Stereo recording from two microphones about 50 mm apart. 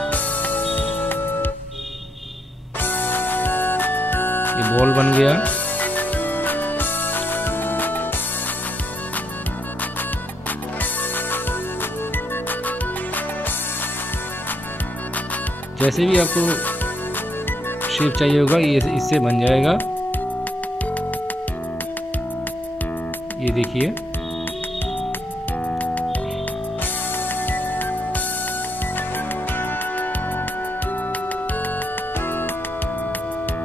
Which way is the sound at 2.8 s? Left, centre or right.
Left.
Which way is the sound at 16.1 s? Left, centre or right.
Left.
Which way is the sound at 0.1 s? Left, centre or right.
Left.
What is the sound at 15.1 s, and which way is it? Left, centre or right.
Music, left.